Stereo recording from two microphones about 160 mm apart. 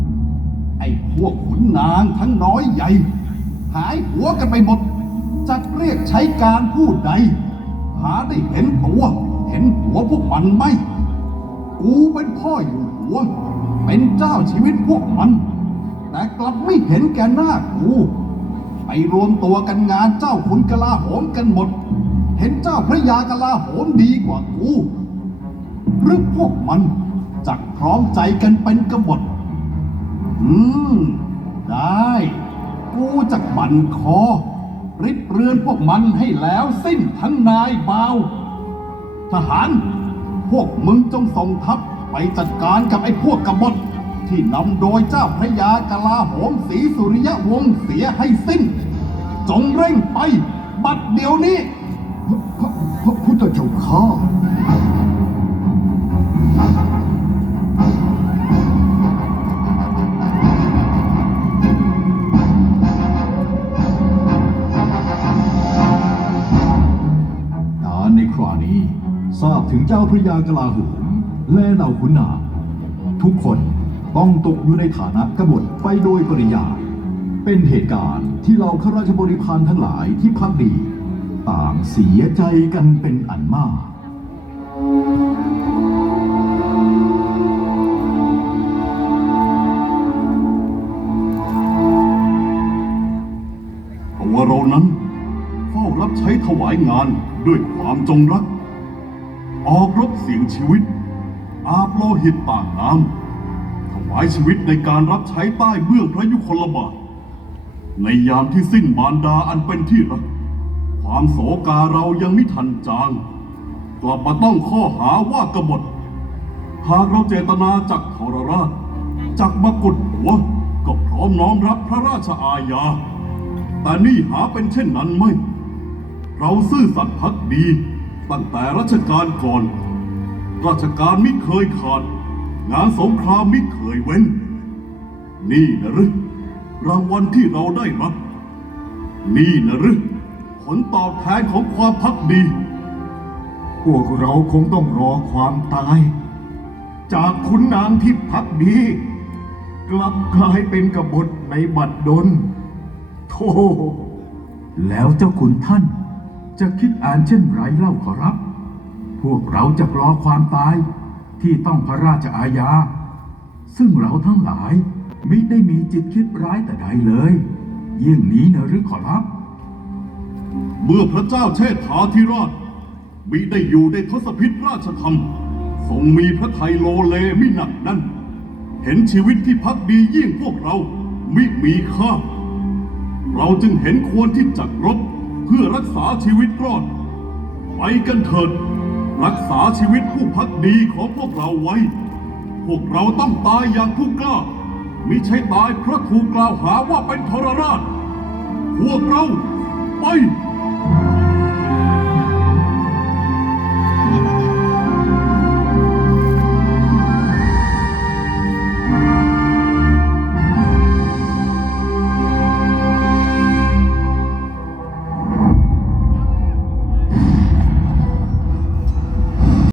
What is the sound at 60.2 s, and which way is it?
Music, 25° left (ahead or behind).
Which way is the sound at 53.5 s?
25° left (ahead or behind).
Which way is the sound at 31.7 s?
25° left (ahead or behind).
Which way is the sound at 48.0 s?
25° left (ahead or behind).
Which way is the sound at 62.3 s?
25° left (ahead or behind).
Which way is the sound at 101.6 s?
65° left (ahead or behind).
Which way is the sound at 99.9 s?
60° left (ahead or behind).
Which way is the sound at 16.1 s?
25° left (ahead or behind).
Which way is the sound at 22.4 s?
25° left (ahead or behind).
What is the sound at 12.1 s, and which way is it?
A man's voice, 25° left (ahead or behind).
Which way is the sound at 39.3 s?
25° left (ahead or behind).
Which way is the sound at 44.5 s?
25° left (ahead or behind).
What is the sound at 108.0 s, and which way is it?
A man's voice, 70° left (ahead or behind).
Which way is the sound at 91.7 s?
25° right (ahead or behind).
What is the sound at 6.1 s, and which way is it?
A man's voice, 25° left (ahead or behind).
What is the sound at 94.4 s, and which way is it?
Music, centre (ahead or behind).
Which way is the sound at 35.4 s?
25° left (ahead or behind).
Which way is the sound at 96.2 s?
5° left (ahead or behind).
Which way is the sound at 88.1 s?
35° right (ahead or behind).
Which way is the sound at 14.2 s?
25° left (ahead or behind).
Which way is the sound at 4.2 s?
25° left (ahead or behind).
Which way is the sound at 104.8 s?
65° left (ahead or behind).